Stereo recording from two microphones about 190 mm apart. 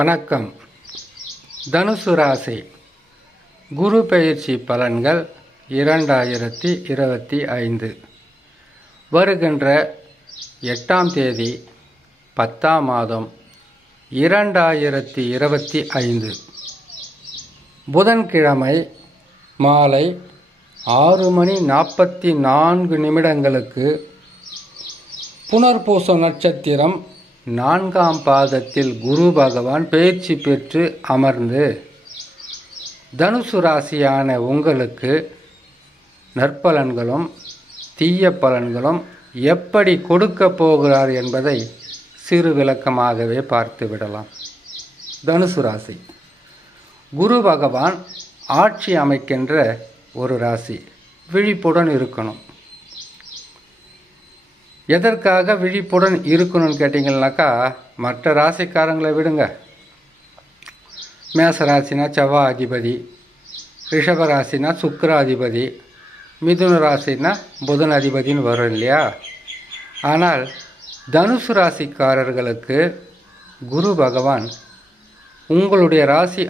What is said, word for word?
வணக்கம். தனுசு ராசி குரு பெயர்ச்சி பலன்கள் இரண்டாயிரத்தி இருபத்தி ஐந்து வருகின்ற எட்டாம் தேதி பத்தாம் மாதம் இரண்டாயிரத்தி இருபத்தி ஐந்து புதன்கிழமை மாலை ஆறு மணி நாற்பத்தி நான்கு நிமிடங்களுக்கு புனர்பூச நட்சத்திரம் நான்காம் பாதத்தில் குரு பகவான் பெயர்ச்சி பெற்று அமர்ந்து தனுசு ராசியான உங்களுக்கு நற்பலன்களும் தீய பலன்களும் எப்படி கொடுக்க போகிறார் என்பதை சிறு விளக்கமாகவே பார்த்து விடலாம். தனுசு ராசி குரு பகவான் ஆட்சி அமைக்கின்ற ஒரு ராசி. விழிப்புடன் இருக்கணும். எதற்காக விழிப்புடன் இருக்கணும்னு கேட்டிங்கன்னாக்கா, மற்ற ராசிக்காரங்களை விடுங்க. மேச ராசினா செவ்வாய் அதிபதி, ரிஷப ராசினா சுக்கிர அதிபதி, மிதுன ராசினா புதன் அதிபதின்னு வரும் இல்லையா? ஆனால் தனுசு ராசிக்காரர்களுக்கு குரு பகவான் உங்களுடைய ராசி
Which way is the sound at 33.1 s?
5° right (ahead or behind).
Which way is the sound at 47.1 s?
10° right (ahead or behind).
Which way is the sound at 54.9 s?
10° right (ahead or behind).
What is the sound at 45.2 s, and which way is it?
A man's voice, 15° right (ahead or behind).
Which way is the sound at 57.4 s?
5° right (ahead or behind).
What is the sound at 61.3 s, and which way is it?
Speech, 10° right (ahead or behind).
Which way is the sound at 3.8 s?
5° right (ahead or behind).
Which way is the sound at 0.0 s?
10° right (ahead or behind).